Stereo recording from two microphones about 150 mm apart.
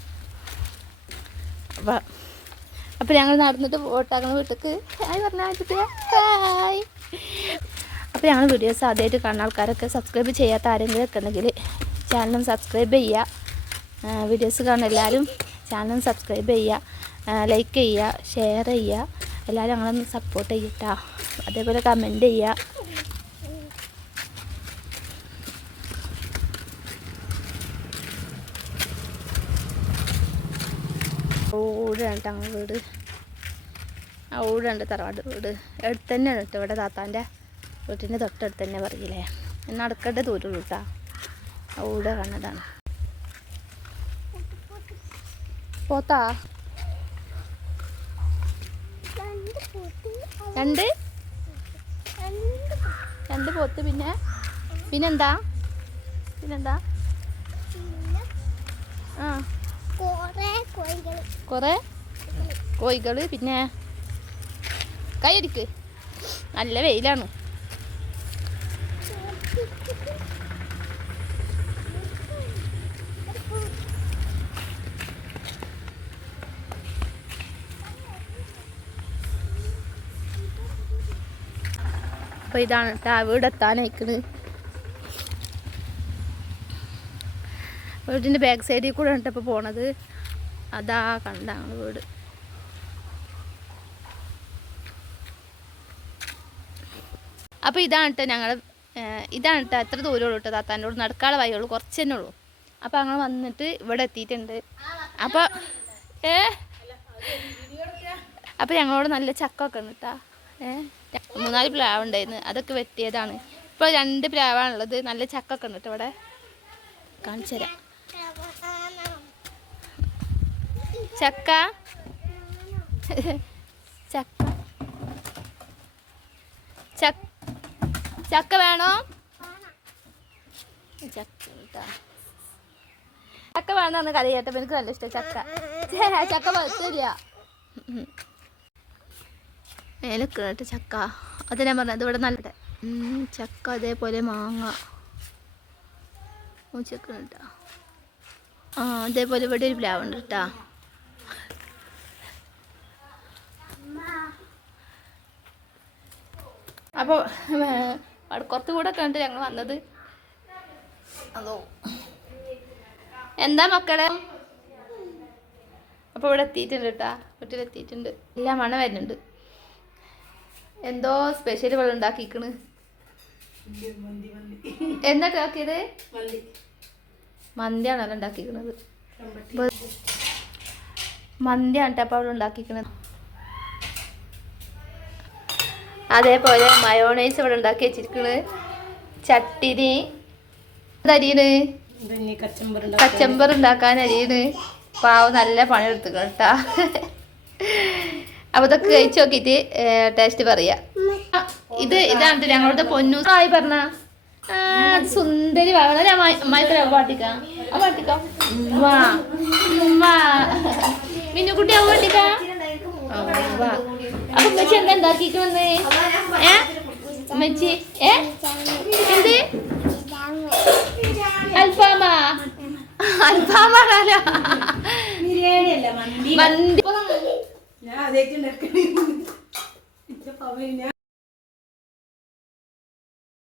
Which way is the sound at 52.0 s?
85° left.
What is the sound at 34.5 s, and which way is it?
Speech, 15° right (ahead or behind).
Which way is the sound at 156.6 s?
10° right (ahead or behind).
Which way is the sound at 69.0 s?
85° left.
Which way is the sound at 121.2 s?
Centre (ahead or behind).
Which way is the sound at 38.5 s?
10° right (ahead or behind).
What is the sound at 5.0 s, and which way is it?
Speech, 15° right (ahead or behind).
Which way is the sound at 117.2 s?
30° left (ahead or behind).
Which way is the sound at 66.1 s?
20° right (ahead or behind).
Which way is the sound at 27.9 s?
35° left (ahead or behind).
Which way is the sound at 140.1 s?
5° left (ahead or behind).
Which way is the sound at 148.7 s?
Centre (ahead or behind).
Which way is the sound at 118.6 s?
50° left (ahead or behind).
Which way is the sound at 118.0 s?
70° left (ahead or behind).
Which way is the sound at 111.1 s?
40° left (ahead or behind).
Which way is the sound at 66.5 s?
10° right (ahead or behind).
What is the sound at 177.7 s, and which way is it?
A woman's voice, 5° right (ahead or behind).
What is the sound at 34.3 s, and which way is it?
Speech, 35° right (ahead or behind).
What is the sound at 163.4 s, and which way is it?
A woman's voice, 5° right (ahead or behind).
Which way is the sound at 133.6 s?
10° right (ahead or behind).